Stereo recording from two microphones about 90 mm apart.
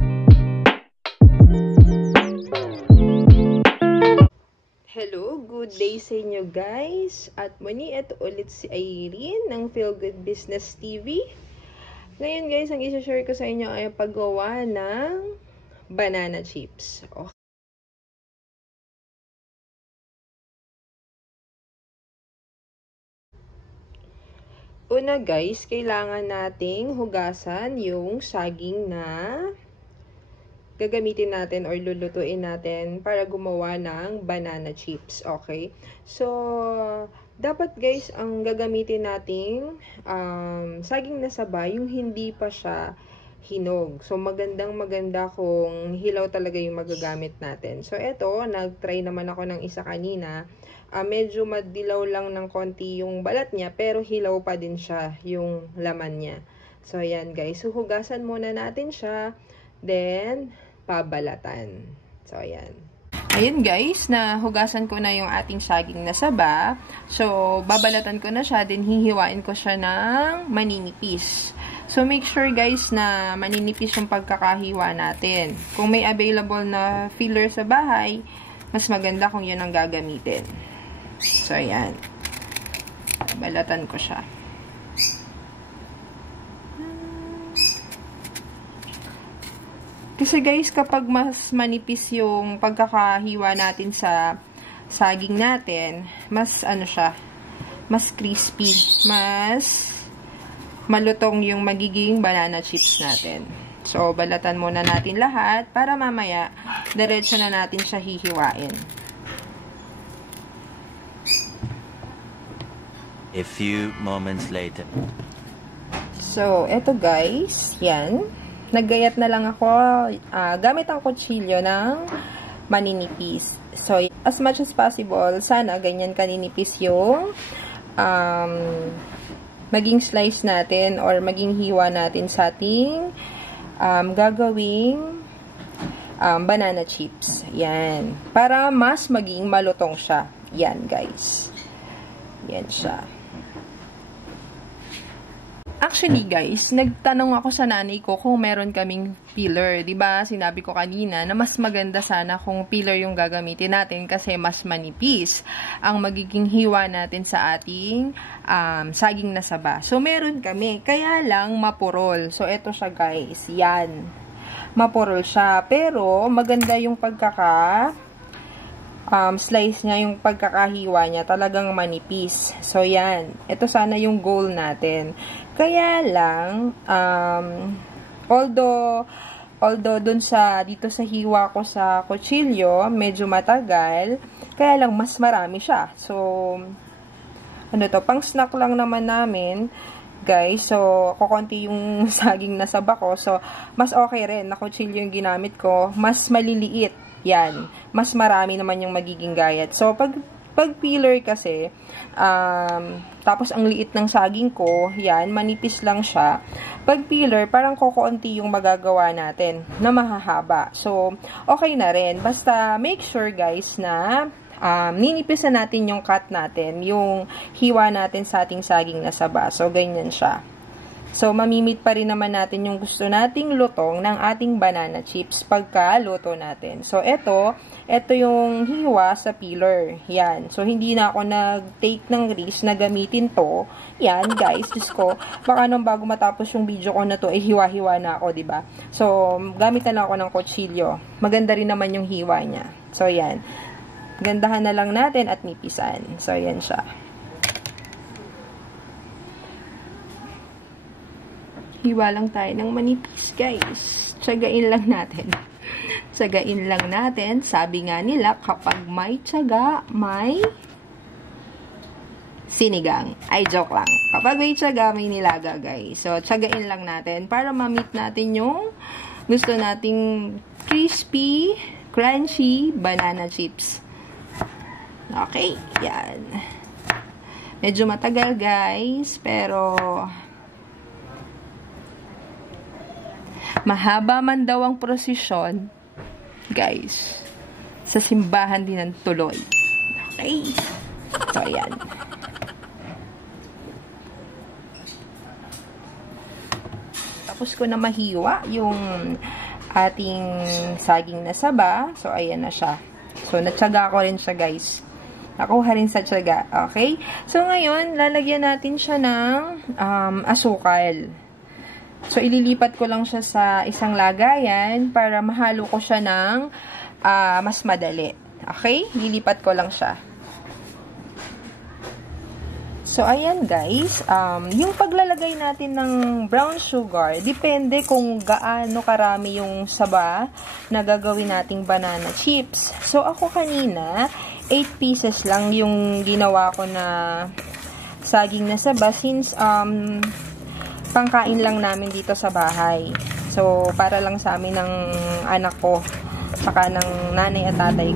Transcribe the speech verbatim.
Hello, good day sa inyo guys. At muli, ito ulit si Irene ng Feel Good Business T V. Ngayon guys, ang i-share ko sa inyo ay paggawa ng banana chips. Okay. Una guys, kailangan nating hugasan yung saging na gagamitin natin or lulutuin natin para gumawa ng banana chips. Okay? So, dapat guys, ang gagamitin nating um, saging na saba, yung hindi pa siya hinog. So, magandang maganda kung hilaw talaga yung magagamit natin. So, eto, nag-try naman ako ng isa kanina. Uh, medyo madilaw lang ng konti yung balat niya, pero hilaw pa din siya yung laman niya. So, ayan guys. So, hugasan muna natin siya. Then, pabalatan. So, ayan. Ayan guys, nahugasan ko na yung ating saging na saba. So, babalatan ko na siya, then hihiwain ko siya ng maninipis. So, make sure guys na maninipis yung pagkakahiwa natin. Kung may available na filler sa bahay, mas maganda kung yun ang gagamitin. So, ayan. Balatan ko siya. Kasi guys, kapag mas manipis yung pagkakahiwa natin sa saging natin, mas ano siya, mas crispy, mas malutong yung magiging banana chips natin. So, balatan muna natin lahat para mamaya, diretso na natin siya hihiwain. A few moments later. So, eto guys, yan. Naggayat na lang ako uh, gamit ang kutsilyo ng maninipis. So, as much as possible, sana ganyan kaninipis yung um, maging slice natin or maging hiwa natin sa ating um, gagawing um, banana chips. Yan. Para mas maging malutong siya. Yan, guys. Yan siya. Actually guys, nagtanong ako sa nanay ko kung meron kaming peeler. Diba? Sinabi ko kanina na mas maganda sana kung peeler yung gagamitin natin kasi mas manipis ang magiging hiwa natin sa ating um, saging na saba. So, meron kami. Kaya lang mapurol. So, eto siya guys. Yan. Mapurol siya. Pero, maganda yung pagkaka um, slice niya, yung pagkakahiwa niya. Talagang manipis. So, yan. Ito sana yung goal natin. Kaya lang, um, although, although dun sa, dito sa hiwa ko sa kutsilyo, medyo matagal, kaya lang mas marami siya. So, ano to, pang snack lang naman namin, guys. So, kukunti yung saging na saba ko. So, mas okay rin na kutsilyo yung ginamit ko. Mas maliliit. Yan. Mas marami naman yung magiging gayat. So, pag, pag peeler kasi, um, tapos ang liit ng saging ko, yan, manipis lang siya. Pag peeler, parang kukunti yung magagawa natin na mahahaba. So, okay na rin. Basta, make sure, guys, na Um, ninipisan natin yung cut natin, yung hiwa natin sa ating saging na saba. So, ganyan siya. So, mamimit pa rin naman natin yung gusto nating lutong ng ating banana chips pagka luto natin. So, eto, eto yung hiwa sa peeler. Yan. So, hindi na ako nag-take ng risk na gamitin to. Yan, guys. Diyos ko, baka nung bago matapos yung video ko na to, eh, hiwa-hiwa na ako, diba? So, gamit na lang ako ng kutsilyo. Maganda rin naman yung hiwa niya. So, yan. Gandahan na lang natin at nipisan. So, ayan siya. Hiwa lang tayo ng manipis, guys. Tsagain lang natin. Tsagain lang natin. Sabi nga nila, kapag may tsaga, may sinigang. Ay, joke lang. Kapag may tsaga, may nilaga, guys. So, tsagain lang natin para ma-meet natin yung gusto nating crispy, crunchy banana chips. Okay, yan. Medyo matagal, guys, pero mahaba man daw ang prosesyon, guys, sa simbahan din ang tuloy. Okay. So, yan. Tapos ko na mahiwa yung ating saging na saba. So, ayan na siya. So, natsaga ko rin siya, guys. Nakuha rin sa tiyaga. Okay? So, ngayon, lalagyan natin siya ng um, asukal. So, ililipat ko lang siya sa isang lagayan para mahalo ko siya ng uh, mas madali. Okay? Lilipat ko lang siya. So, ayan guys, um, yung paglalagay natin ng brown sugar, depende kung gaano karami yung saba na gagawin nating banana chips. So, ako kanina, eight pieces lang yung ginawa ko na saging na saba since um, pangkain lang namin dito sa bahay. So, para lang sa amin ng anak ko, saka ng nanay at tatay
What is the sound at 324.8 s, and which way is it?
A woman's voice, 25° right (ahead or behind).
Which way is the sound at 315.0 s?
30° right (ahead or behind).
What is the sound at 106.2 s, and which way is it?
Speech, 20° right (ahead or behind).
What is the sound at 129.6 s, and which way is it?
A woman's voice, 20° right (ahead or behind).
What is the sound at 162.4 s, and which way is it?
A woman's voice, 20° right (ahead or behind).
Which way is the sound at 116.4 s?
20° right (ahead or behind).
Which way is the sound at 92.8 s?
20° right (ahead or behind).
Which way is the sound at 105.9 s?
35° right (ahead or behind).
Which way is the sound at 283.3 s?
20° right (ahead or behind).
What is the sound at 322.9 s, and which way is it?
A woman's voice, 20° right (ahead or behind).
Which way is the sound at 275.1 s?
20° right (ahead or behind).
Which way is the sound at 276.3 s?
20° right (ahead or behind).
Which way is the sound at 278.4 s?
20° right (ahead or behind).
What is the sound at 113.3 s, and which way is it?
Speech, centre (ahead or behind).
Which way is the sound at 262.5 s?
20° right (ahead or behind).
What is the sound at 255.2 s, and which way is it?
Speech, 20° right (ahead or behind).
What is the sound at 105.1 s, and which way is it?
Speech, 25° right (ahead or behind).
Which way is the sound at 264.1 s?
20° right (ahead or behind).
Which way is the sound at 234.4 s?
20° right (ahead or behind).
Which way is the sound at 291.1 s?
15° right (ahead or behind).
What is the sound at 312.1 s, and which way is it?
A woman's voice, 20° right (ahead or behind).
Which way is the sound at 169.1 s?
20° right (ahead or behind).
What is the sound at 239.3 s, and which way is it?
Speech, 30° right (ahead or behind).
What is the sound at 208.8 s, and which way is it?
A woman's voice, 20° right (ahead or behind).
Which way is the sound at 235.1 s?
15° right (ahead or behind).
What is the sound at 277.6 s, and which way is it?
Speech, 20° right (ahead or behind).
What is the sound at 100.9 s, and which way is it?
Speech, 20° right (ahead or behind).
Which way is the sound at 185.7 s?
20° right (ahead or behind).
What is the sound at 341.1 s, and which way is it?
A woman's voice, 20° right (ahead or behind).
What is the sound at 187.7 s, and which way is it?
Speech, 20° right (ahead or behind).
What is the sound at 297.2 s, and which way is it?
A woman's voice, 20° right (ahead or behind).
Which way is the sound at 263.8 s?
Centre (ahead or behind).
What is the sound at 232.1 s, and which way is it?
Speech, 20° right (ahead or behind).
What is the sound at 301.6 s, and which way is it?
A woman's voice, 20° right (ahead or behind).